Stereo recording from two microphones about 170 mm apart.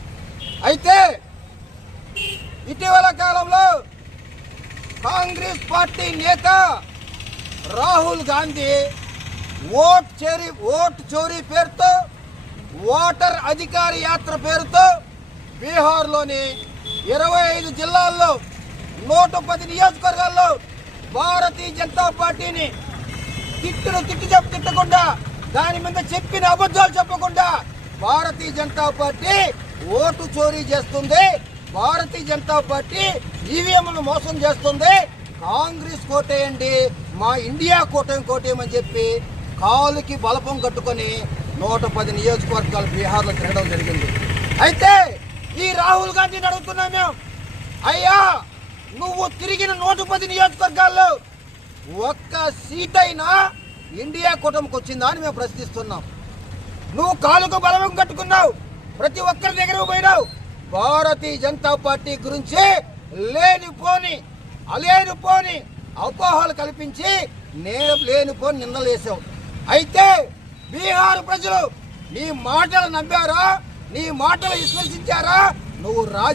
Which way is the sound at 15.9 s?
5° right (ahead or behind).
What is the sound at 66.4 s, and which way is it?
Speech, 30° right (ahead or behind).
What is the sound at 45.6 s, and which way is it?
Speech, 30° right (ahead or behind).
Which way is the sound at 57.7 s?
30° right (ahead or behind).